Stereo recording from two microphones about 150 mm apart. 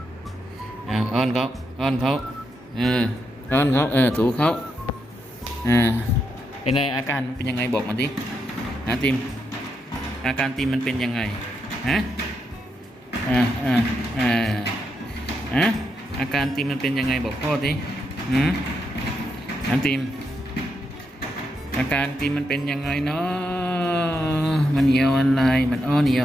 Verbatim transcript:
อ้อนเขาอ้อนเขาเอออ้อนเขาเออถูเขาอ่าเป็นไงอาการเป็นยังไงบอกมาดินะติมอาการติมมันเป็นยังไงฮะอ่าอ่าอ่าฮะอาการติมมันเป็นยังไงบอกพ่อดิหืมนะติมอาการติมมันเป็นยังไงเนาะมันเหี่ยวอะไรมันอ้อนเหี่ยว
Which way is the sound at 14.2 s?
5° left (ahead or behind).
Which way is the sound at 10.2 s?
5° left (ahead or behind).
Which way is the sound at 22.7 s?
5° left (ahead or behind).